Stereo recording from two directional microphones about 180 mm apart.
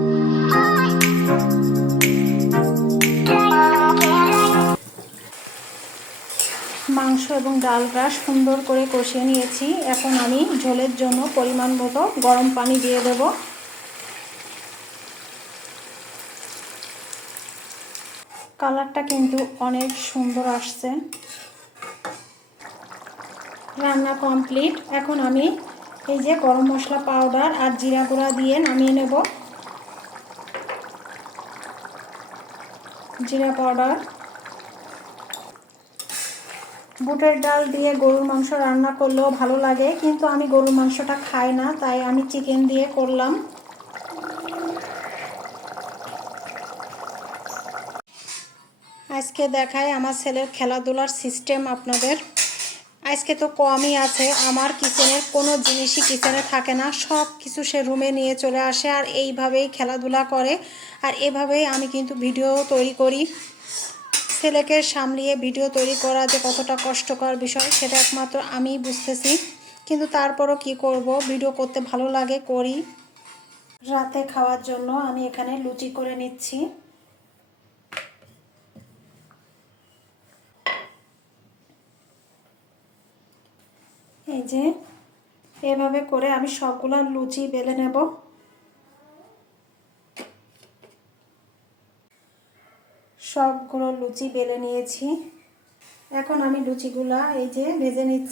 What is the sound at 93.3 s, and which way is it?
Speech, 15° left (ahead or behind).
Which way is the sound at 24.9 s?
30° left (ahead or behind).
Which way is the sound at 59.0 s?
Centre (ahead or behind).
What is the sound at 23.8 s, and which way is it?
Dishes, centre (ahead or behind).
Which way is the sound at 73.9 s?
35° left (ahead or behind).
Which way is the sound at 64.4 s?
Centre (ahead or behind).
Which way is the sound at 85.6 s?
45° left (ahead or behind).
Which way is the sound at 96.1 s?
60° right (ahead or behind).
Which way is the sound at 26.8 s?
35° left (ahead or behind).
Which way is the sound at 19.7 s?
5° right (ahead or behind).